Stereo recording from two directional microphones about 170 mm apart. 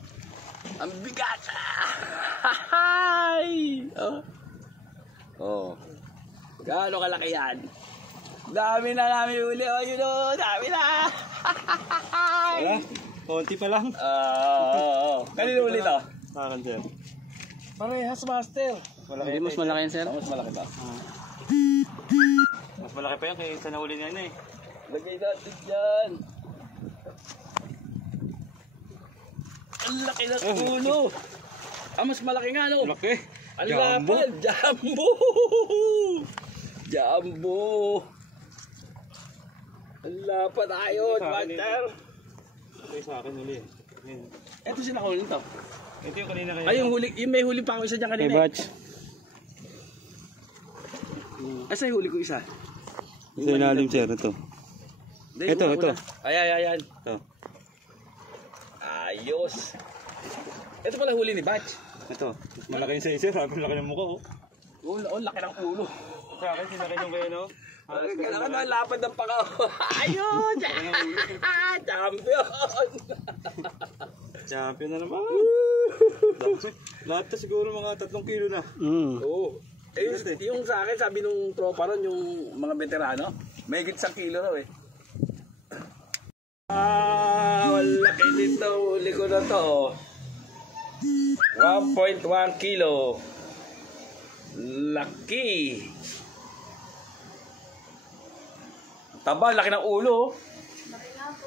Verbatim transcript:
Ang bigat! Hay! Oh. Oh. Gaano kalaki yan? Dami na namin uli. Oh, yun o. Dami na. Wala. Konti pa lang. Oo. Uh, kanino uli to? Akan, sir. Parehas, master. Malaki, mas malaki yan, sir? Mas malaki ba? Uh. Mas malaki pa yan kaysa nahuli nga na eh. Lagay natin dyan. Ang laki na ulo. Ah, mas malaki nga, no? Malaki. Ang Jumbo. Lapad. Jumbo. Jumbo. Ang lapad ayon, master. Ito yung sa akin huli. Ito sila huli to. Ito yung kanina kaya. Ay, yung huli. Yung may huli pa ako isa dyan kanina. Hey, batch. Asa yung huli ko isa? Ito yung lalim, sir. Ito. Ito, ito. Ay, ay, ay, ay. Ito. Ayos. Ito pala huli ni Batch. Ito. Malaki yung sa isa. Sabi malaki ng mukha, oh. Oh, laki ng ulo. Sa akin, sinaki nung kayo, no? Kailangan na lapad ng pakaw. Ayun! Champion! Champion na naman. Lahat na siguro mga tatlong kilo na. Mm. Oo. Eh, yung, yung sa akin, sabi nung tropa ron, yung mga veterano, may higit isang kilo raw eh. Ah, laki dito. Uli ko na to. one point one kilo. Laki. Taba, laki ng ulo.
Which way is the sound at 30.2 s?
55° right (ahead or behind).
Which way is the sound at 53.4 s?
30° right (ahead or behind).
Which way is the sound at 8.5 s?
15° right (ahead or behind).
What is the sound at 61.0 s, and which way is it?
A man's voice, 50° right (ahead or behind).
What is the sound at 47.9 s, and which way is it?
A man's voice, 15° right (ahead or behind).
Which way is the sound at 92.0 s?
5° right (ahead or behind).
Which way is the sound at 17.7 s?
20° right (ahead or behind).